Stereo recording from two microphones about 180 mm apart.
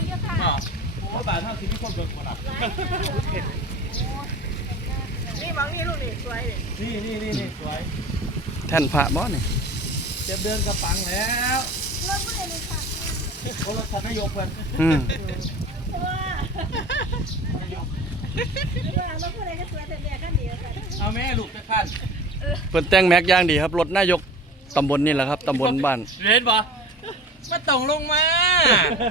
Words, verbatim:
โอ้บาทเท่าที่พี่คนเบิกคนละนี่บางนี่ลูกนี่สวยนี่นี่นี่นี่สวยแท่นพระบอสนี่เจ็บเดินกระปังแล้วรถผู้ใดเลยค่ะรถท่านนายกเพิ่นอืมนายกรถผู้ใดก็สวยแต่แม่กันดีเอาแม่ลูกจะขั้นเพิ่นแต่งแม็กย่างดีครับรถนายกตำบลนี่แหละครับตำบลบ้านเห็นปะมาต้องลงมา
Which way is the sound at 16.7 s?
80° left.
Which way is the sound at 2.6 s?
40° right (ahead or behind).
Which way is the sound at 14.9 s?
80° left.